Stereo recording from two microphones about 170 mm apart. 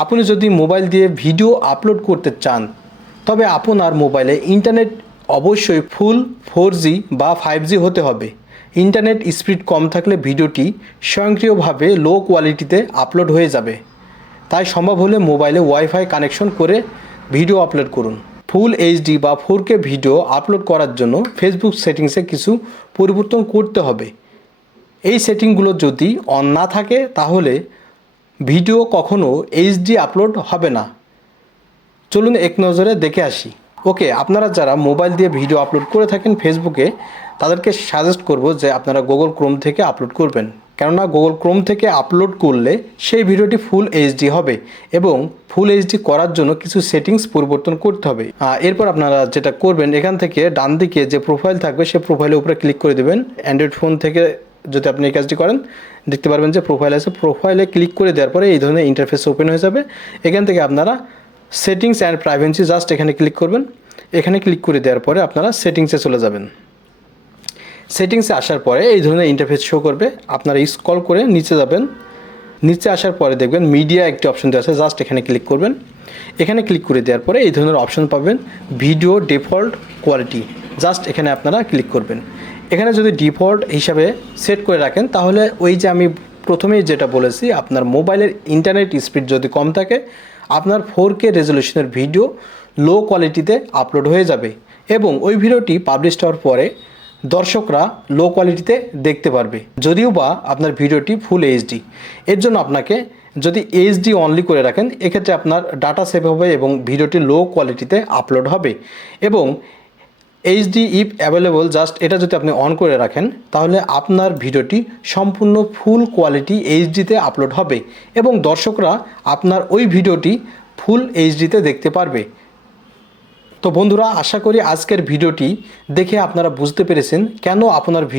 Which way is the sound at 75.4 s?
55° left (ahead or behind).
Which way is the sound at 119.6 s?
30° left (ahead or behind).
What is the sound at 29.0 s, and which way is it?
Speech, 55° left (ahead or behind).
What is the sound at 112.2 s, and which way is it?
Speech, 60° left (ahead or behind).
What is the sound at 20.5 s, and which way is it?
Speech, 50° left (ahead or behind).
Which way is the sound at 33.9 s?
50° left (ahead or behind).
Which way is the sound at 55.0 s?
35° left (ahead or behind).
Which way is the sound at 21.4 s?
55° left (ahead or behind).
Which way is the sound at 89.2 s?
30° left (ahead or behind).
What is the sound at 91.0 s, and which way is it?
Speech, 60° left (ahead or behind).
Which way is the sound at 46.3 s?
35° left (ahead or behind).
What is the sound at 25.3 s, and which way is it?
Speech, 50° left (ahead or behind).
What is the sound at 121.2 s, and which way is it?
Speech, 55° left (ahead or behind).